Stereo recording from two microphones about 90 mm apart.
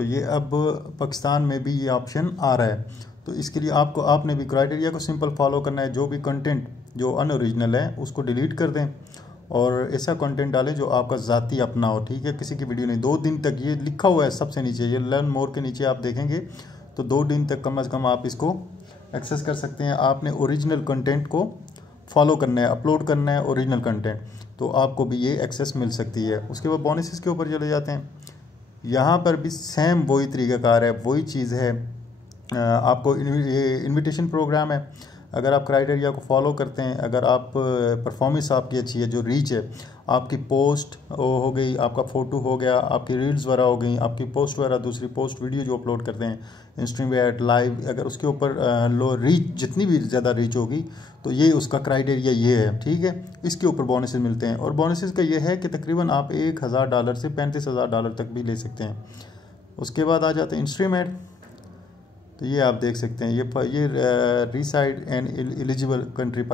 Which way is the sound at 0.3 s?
50° left (ahead or behind).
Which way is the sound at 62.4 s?
50° left (ahead or behind).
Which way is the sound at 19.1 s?
65° left (ahead or behind).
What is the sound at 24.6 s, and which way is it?
Speech, 60° left (ahead or behind).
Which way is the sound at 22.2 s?
55° left (ahead or behind).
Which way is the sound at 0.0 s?
35° left (ahead or behind).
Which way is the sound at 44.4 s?
60° left (ahead or behind).